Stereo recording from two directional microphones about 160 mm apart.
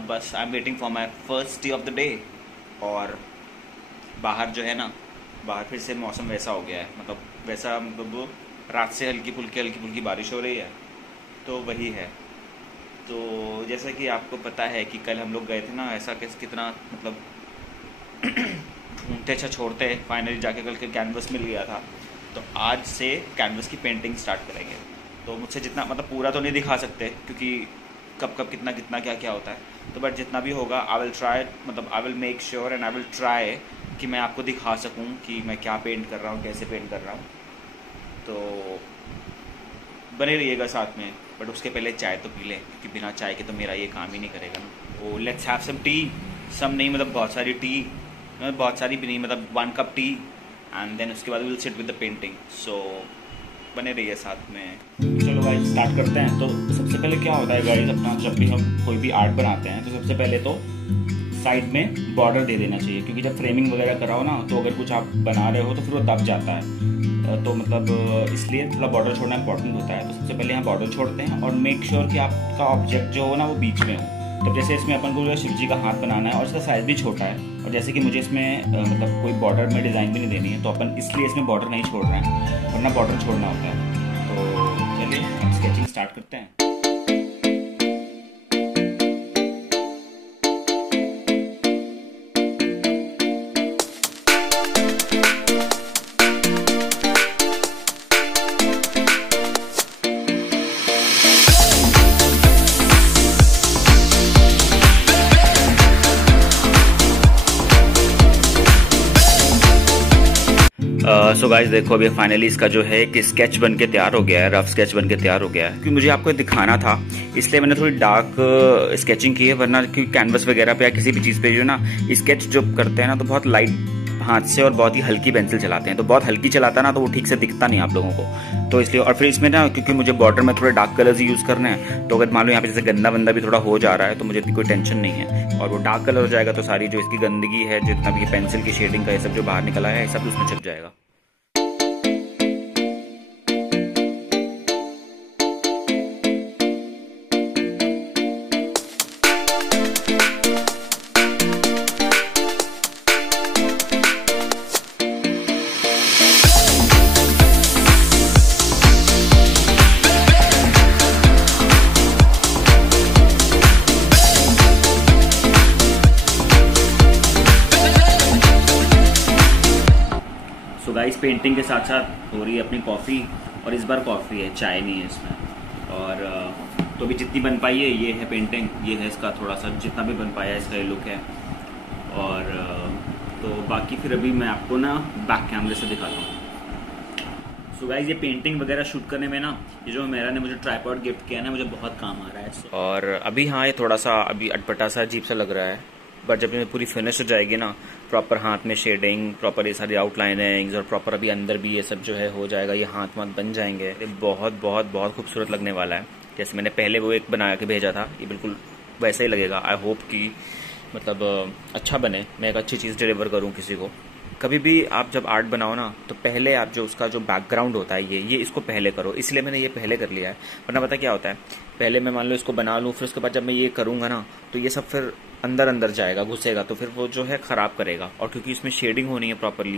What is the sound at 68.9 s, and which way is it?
Speech, 45° right (ahead or behind).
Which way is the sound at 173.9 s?
Centre (ahead or behind).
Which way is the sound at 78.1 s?
45° right (ahead or behind).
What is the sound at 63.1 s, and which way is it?
Speech, 40° right (ahead or behind).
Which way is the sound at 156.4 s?
Centre (ahead or behind).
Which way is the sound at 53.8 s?
10° right (ahead or behind).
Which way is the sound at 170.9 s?
5° right (ahead or behind).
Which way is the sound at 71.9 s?
45° right (ahead or behind).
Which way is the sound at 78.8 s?
Centre (ahead or behind).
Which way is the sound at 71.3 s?
Centre (ahead or behind).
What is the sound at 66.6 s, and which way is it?
Speech, centre (ahead or behind).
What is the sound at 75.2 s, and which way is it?
Speech, 40° right (ahead or behind).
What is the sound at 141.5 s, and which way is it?
Music, centre (ahead or behind).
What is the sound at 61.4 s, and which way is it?
Speech, 40° right (ahead or behind).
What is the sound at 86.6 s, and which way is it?
Music, centre (ahead or behind).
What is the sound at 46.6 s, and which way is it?
A man's voice, 10° right (ahead or behind).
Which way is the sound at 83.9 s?
Centre (ahead or behind).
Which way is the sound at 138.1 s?
20° right (ahead or behind).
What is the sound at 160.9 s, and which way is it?
Music, centre (ahead or behind).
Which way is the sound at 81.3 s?
40° right (ahead or behind).